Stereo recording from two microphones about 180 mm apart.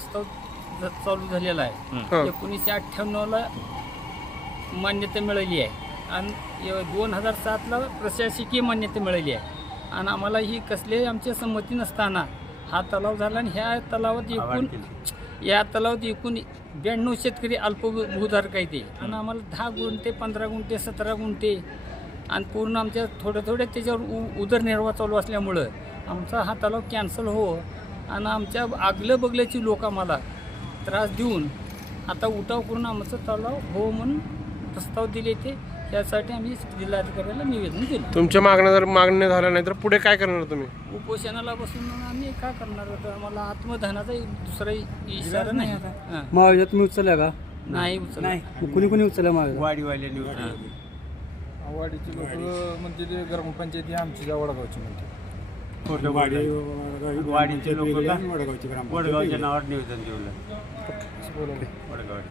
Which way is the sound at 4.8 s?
5° right (ahead or behind).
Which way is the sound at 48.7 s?
50° left (ahead or behind).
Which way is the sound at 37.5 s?
Centre (ahead or behind).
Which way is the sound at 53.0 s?
20° left (ahead or behind).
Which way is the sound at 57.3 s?
10° right (ahead or behind).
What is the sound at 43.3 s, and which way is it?
Speech, 5° right (ahead or behind).